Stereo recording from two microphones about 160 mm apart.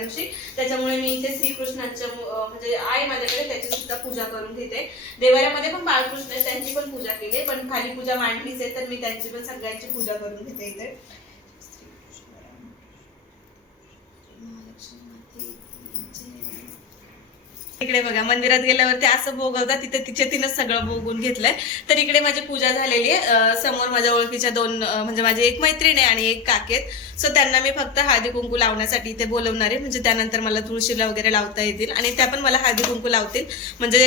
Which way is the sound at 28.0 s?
30° left (ahead or behind).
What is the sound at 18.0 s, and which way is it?
A man's voice, 35° left (ahead or behind).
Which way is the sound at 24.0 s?
35° left (ahead or behind).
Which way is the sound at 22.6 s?
50° left (ahead or behind).